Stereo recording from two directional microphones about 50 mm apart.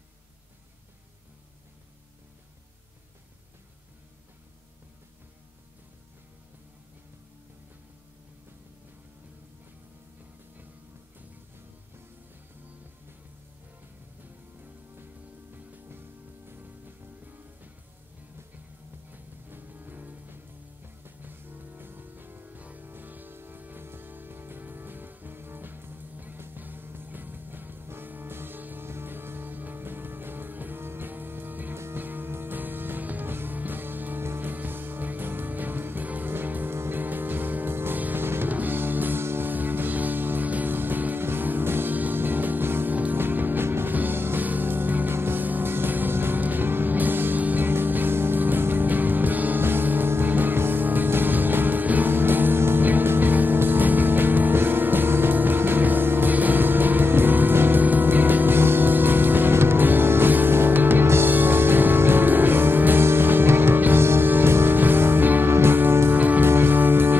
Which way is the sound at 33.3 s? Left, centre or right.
Right.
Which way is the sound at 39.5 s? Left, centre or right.
Right.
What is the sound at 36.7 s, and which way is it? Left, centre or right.
Music, right.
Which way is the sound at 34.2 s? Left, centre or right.
Right.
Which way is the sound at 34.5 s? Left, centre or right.
Right.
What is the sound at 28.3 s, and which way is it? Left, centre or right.
Music, right.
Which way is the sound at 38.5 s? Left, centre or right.
Right.